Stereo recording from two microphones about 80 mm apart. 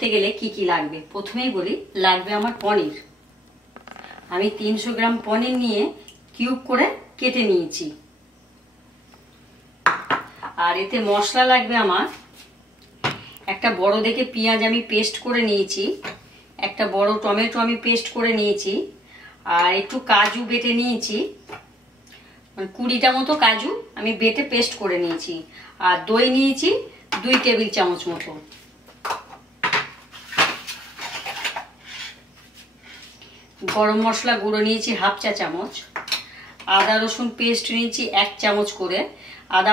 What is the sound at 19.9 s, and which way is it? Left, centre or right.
Speech, centre.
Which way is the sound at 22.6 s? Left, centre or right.
Centre.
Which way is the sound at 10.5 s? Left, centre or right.
Centre.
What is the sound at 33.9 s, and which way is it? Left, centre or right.
Speech, centre.